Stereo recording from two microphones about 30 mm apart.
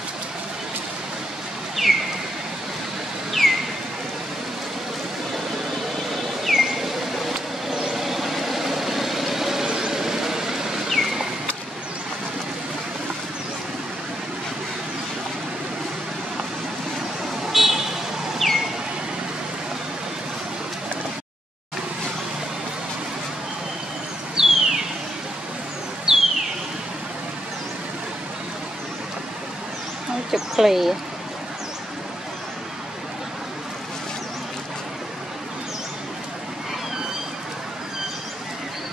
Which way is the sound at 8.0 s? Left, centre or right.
Centre.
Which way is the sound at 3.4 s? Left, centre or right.
Centre.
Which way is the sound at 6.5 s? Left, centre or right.
Centre.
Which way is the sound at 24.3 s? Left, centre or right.
Centre.